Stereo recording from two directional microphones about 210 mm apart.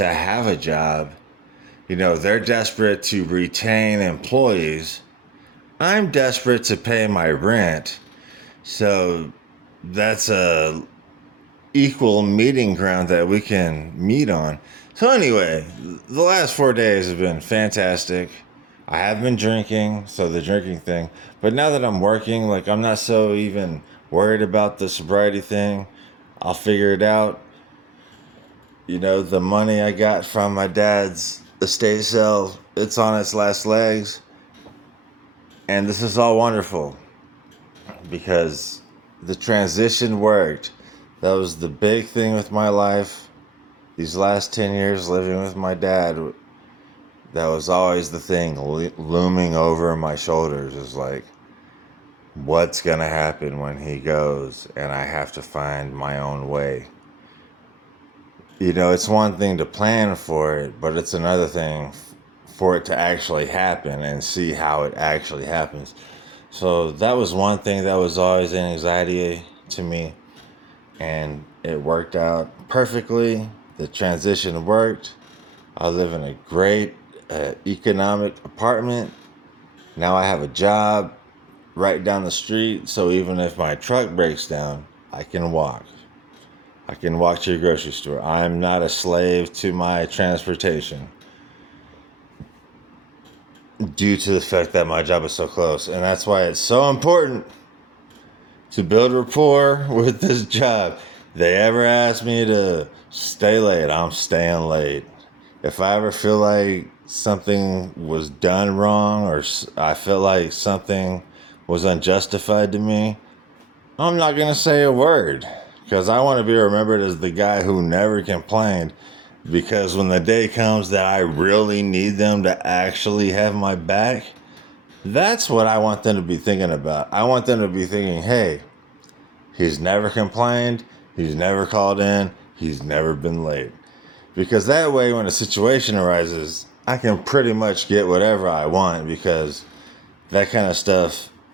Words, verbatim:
to have a job. You know, they're desperate to retain employees. I'm desperate to pay my rent. So that's a equal meeting ground that we can meet on. So anyway, the last four days have been fantastic. I have been drinking, so the drinking thing. But now that I'm working, like, I'm not so even worried about the sobriety thing. I'll figure it out. You know, the money I got from my dad's estate sale, it's on its last legs. And this is all wonderful because the transition worked. That was the big thing with my life. These last ten years living with my dad, that was always the thing looming over my shoulders. Is like, what's going to happen when he goes and I have to find my own way? You know, it's one thing to plan for it, but it's another thing for it to actually happen and see how it actually happens. So that was one thing that was always an anxiety to me, and it worked out perfectly. The transition worked. I live in a great uh, economic apartment. Now I have a job right down the street, so even if my truck breaks down, I can walk. I can walk to your grocery store. I'm not a slave to my transportation due to the fact that my job is so close. And that's why it's so important to build rapport with this job. They ever ask me to stay late, I'm staying late. If I ever feel like something was done wrong or I feel like something was unjustified to me, I'm not going to say a word, because I want to be remembered as the guy who never complained. Because when the day comes that I really need them to actually have my back, that's what I want them to be thinking about. I want them to be thinking, hey, he's never complained, he's never called in, he's never been late. Because that way, when a situation arises, I can pretty much get whatever I want, because that kind of stuff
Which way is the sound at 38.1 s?
10° right (ahead or behind).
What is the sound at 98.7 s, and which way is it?
Speech, 25° right (ahead or behind).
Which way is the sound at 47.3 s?
20° right (ahead or behind).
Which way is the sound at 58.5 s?
15° right (ahead or behind).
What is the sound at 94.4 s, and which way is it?
Speech, 15° right (ahead or behind).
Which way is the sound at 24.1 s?
35° right (ahead or behind).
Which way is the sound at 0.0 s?
45° right (ahead or behind).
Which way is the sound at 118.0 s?
25° right (ahead or behind).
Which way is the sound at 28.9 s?
25° right (ahead or behind).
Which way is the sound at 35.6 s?
15° right (ahead or behind).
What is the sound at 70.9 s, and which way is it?
Speech, 25° right (ahead or behind).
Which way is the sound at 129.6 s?
20° right (ahead or behind).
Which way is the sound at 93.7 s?
25° right (ahead or behind).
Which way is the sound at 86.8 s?
30° right (ahead or behind).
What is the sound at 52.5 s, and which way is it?
Speech, 15° right (ahead or behind).